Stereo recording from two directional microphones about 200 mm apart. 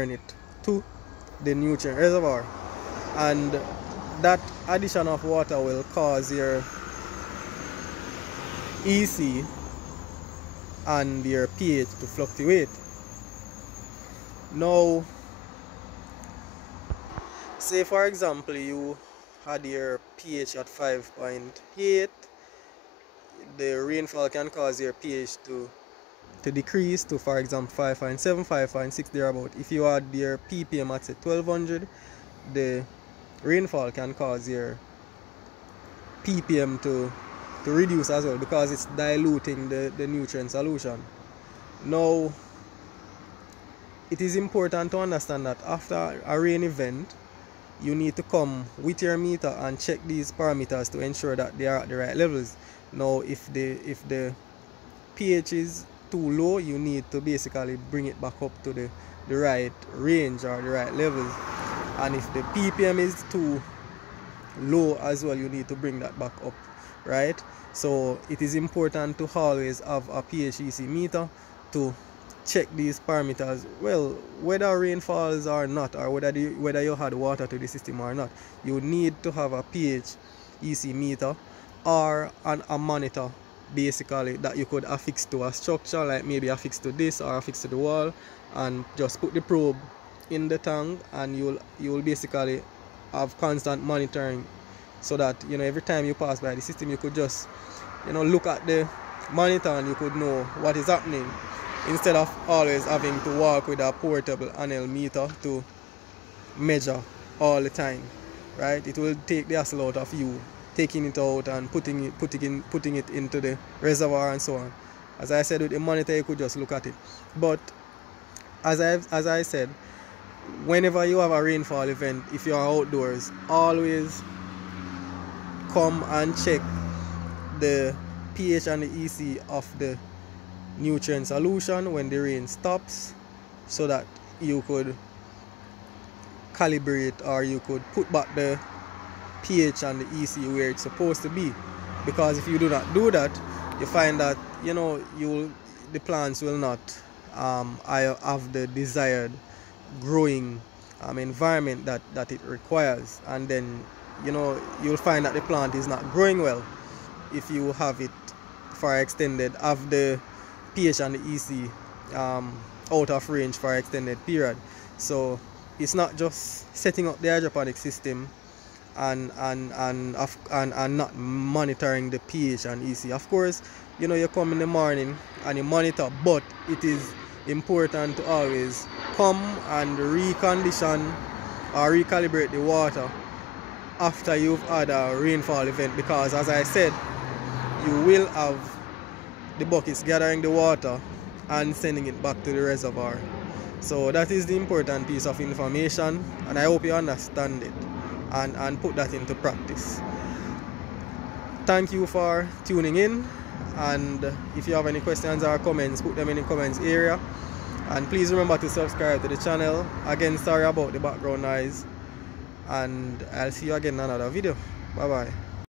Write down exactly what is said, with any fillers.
it to the nutrient reservoir, and that addition of water will cause your E C and your pH to fluctuate. Now, say for example you had your pH at five point eight, the rainfall can cause your pH to to decrease to, for example, five point seven, five point six thereabout. If you had your P P M at say twelve hundred, the rainfall can cause your P P M to to reduce as well, because it's diluting the, the nutrient solution. Now, it is important to understand that after a rain event, you need to come with your meter and check these parameters to ensure that they are at the right levels. Now, if the if the pH is too low, you need to basically bring it back up to the, the right range or the right levels. And if the P P M is too low as well, you need to bring that back up, right? So it is important to always have a P H E C meter to check these parameters. Well, whether rain falls or not, or whether the, whether you had water to the system or not, you need to have a P H E C meter or an, a monitor basically that you could affix to a structure, like maybe affix to this or affix to the wall, and just put the probe in the tank, and you'll you'll basically have constant monitoring, so that, you know, every time you pass by the system, you could just, you know, look at the monitor and you could know what is happening, instead of always having to walk with a portable handheld meter to measure all the time, right? It will take the hassle out of you taking it out and putting it putting in putting it into the reservoir and so on. As I said, with the monitor you could just look at it. But as I as I said, whenever you have a rainfall event, if you are outdoors, always come and check the pH and the E C of the nutrient solution when the rain stops, so that you could calibrate, or you could put back the pH and the E C where it's supposed to be. Because if you do not do that, you find that, you know, you the plants will not um, have the desired growing um, environment that that it requires, and then, you know, you'll find that the plant is not growing well if you have it for extended, have the pH and the E C um, out of range for an extended period. So it's not just setting up the hydroponic system and and and and, and not monitoring the pH and E C. Of course, you know, you come in the morning and you monitor, but it is important to always come and recondition or recalibrate the water after you've had a rainfall event, because as I said, you will have the buckets gathering the water and sending it back to the reservoir. So that is the important piece of information, and I hope you understand it and, and put that into practice. Thank you for tuning in, and if you have any questions or comments, put them in the comments area, and please remember to subscribe to the channel. Again, sorry about the background noise, and I'll see you again in another video. Bye bye.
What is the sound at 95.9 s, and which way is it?
Speech, 5° right (ahead or behind).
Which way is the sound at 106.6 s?
10° right (ahead or behind).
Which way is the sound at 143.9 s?
5° right (ahead or behind).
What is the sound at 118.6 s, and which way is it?
Speech, 10° right (ahead or behind).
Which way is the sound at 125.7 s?
10° right (ahead or behind).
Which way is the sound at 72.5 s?
10° right (ahead or behind).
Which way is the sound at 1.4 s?
5° right (ahead or behind).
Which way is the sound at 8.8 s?
15° right (ahead or behind).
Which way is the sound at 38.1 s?
5° right (ahead or behind).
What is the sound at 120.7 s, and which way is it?
Speech, 10° right (ahead or behind).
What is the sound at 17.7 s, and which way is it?
Speech, 10° right (ahead or behind).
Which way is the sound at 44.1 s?
10° right (ahead or behind).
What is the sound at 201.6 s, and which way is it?
Speech, 15° right (ahead or behind).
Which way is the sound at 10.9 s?
10° right (ahead or behind).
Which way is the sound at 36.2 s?
5° right (ahead or behind).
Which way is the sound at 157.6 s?
10° right (ahead or behind).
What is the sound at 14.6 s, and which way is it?
Speech, 20° right (ahead or behind).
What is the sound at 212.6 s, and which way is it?
Speech, 10° right (ahead or behind).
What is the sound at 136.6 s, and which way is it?
Speech, 10° right (ahead or behind).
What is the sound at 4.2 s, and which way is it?
Speech, 5° right (ahead or behind).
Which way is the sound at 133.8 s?
10° right (ahead or behind).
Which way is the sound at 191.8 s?
15° right (ahead or behind).